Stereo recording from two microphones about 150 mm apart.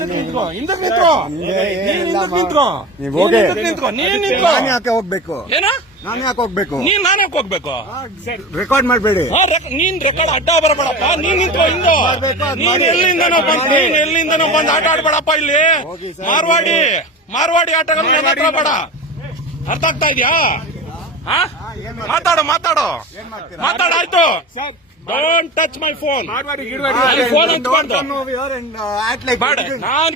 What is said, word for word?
ಹೋಗ್ಬೇಕು ನಾನೇ ಯಾಕೆ ಹೋಗ್ಬೇಕು ನೀನ್ ನಾನೇ ಹೋಗ್ಬೇಕು ರೆಕಾರ್ಡ್ ಮಾಡ್ಬೇಡಿ ನೀನ್ ರೆಕಾರ್ಡ್ ಅಡ್ಡ ಬರಬೇಡಪ್ಪ ನೀನ್ ನಿಂತ್ಕೊ ಹಿಂದೆ ನೀನ್ ಎಲ್ಲಿಂದನೋ ಬಂದ್ ನೀನ್ ಎಲ್ಲಿಂದನೋ ಬಂದ್ ಆಟ ಆಡ್ಬೇಡಪ್ಪ ಇಲ್ಲಿ ಮಾರ್ವಾಡಿ ಮಾರ್ವಾಡಿ ಆಟಗಳನ್ನ ಬೇಡ ಅರ್ಥ ಆಗ್ತಾ ಇದ್ಯಾ ಮಾತಾಡೋ ಮಾತಾಡೋ ಮಾತಾಡಾಯ್ತು don't touch my phone phone ಹಂಚ್ಬಾರ್ದು non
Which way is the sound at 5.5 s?
40° left (ahead or behind).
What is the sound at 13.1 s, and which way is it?
Speech, 65° left (ahead or behind).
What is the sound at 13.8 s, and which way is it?
Speech, 55° left (ahead or behind).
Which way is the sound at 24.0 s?
60° left (ahead or behind).